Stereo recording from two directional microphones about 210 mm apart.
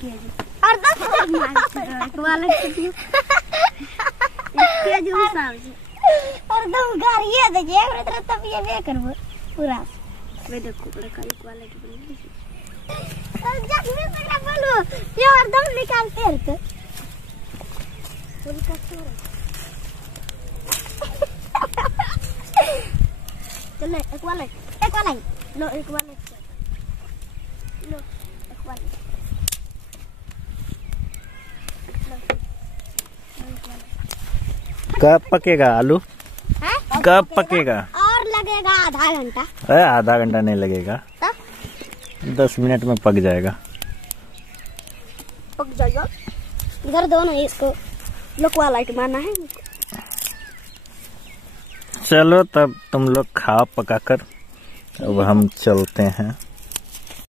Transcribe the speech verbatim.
अर्धा क्वालिटी इसके जो सब्जी और दम गारिए दे जे हमरे तरह तब ये वे करबो पूरा वे देखो बड़ा क्वालिटी बनी और जब में पकड़ा बोलो ये एकदम निकालते हैं तो फुल का छोरा चल एक वाला एक वाला लो एक वाला लो एक वाला कब पकेगा आलू? कब पकेगा? और लगेगा आधा घंटा। अरे आधा घंटा नहीं लगेगा, दस मिनट में पक जाएगा। पक जाएगा। इधर दो ना, इसको लोकवा लाइट मारना है। चलो तब तुम लोग खाओ पकाकर, अब हम चलते हैं।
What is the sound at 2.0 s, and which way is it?
Speech, 5° left (ahead or behind).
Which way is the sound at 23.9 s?
5° left (ahead or behind).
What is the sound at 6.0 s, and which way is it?
Speech, 10° right (ahead or behind).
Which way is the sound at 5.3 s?
5° left (ahead or behind).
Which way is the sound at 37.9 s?
25° left (ahead or behind).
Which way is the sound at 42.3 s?
10° right (ahead or behind).